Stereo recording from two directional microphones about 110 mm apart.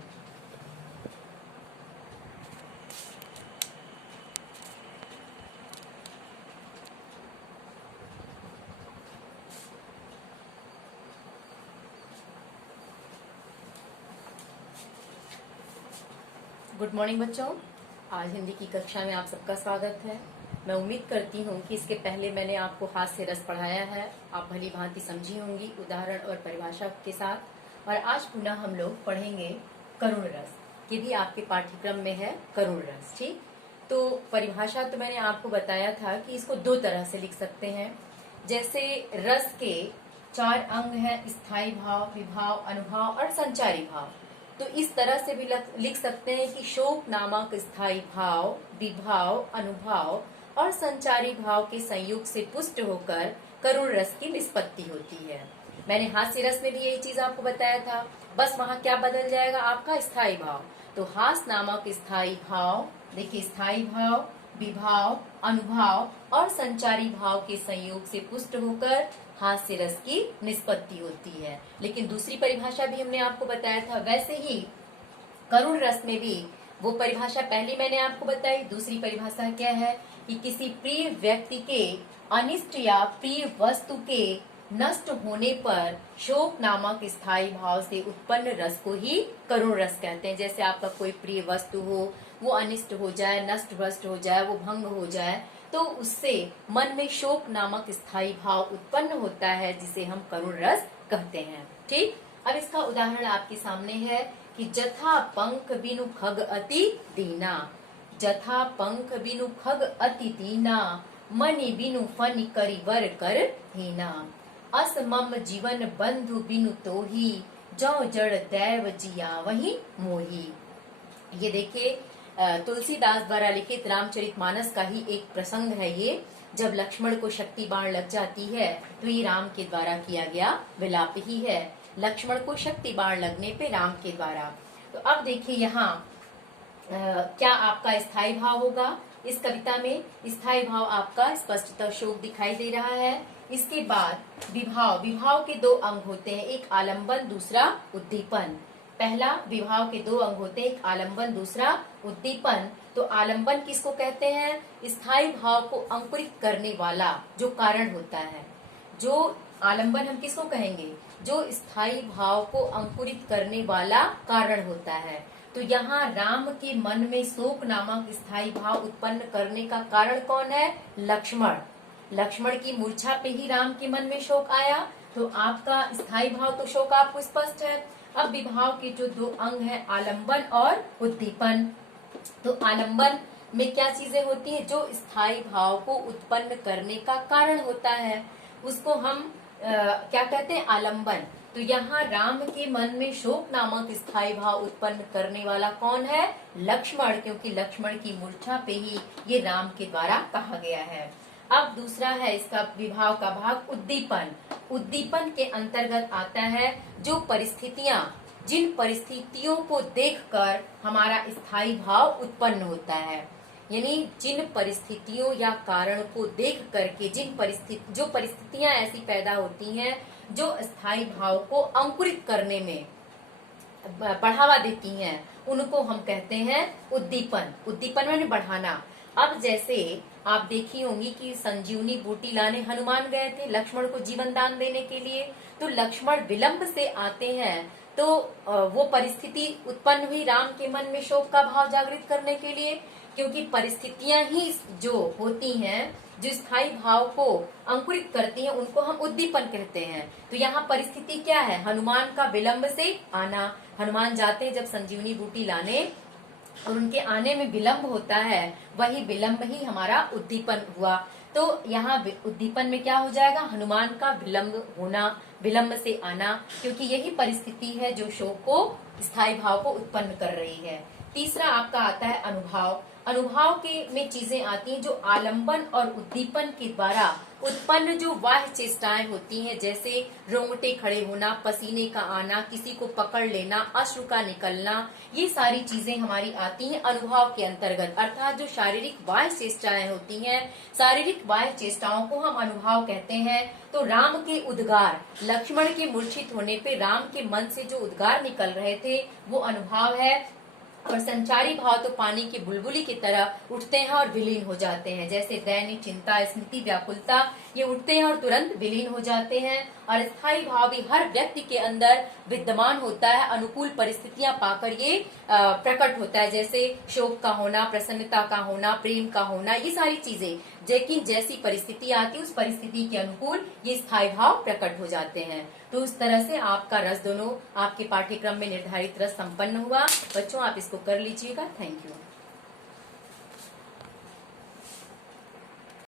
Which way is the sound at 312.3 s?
40° right (ahead or behind).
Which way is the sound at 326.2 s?
30° right (ahead or behind).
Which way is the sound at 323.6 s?
30° right (ahead or behind).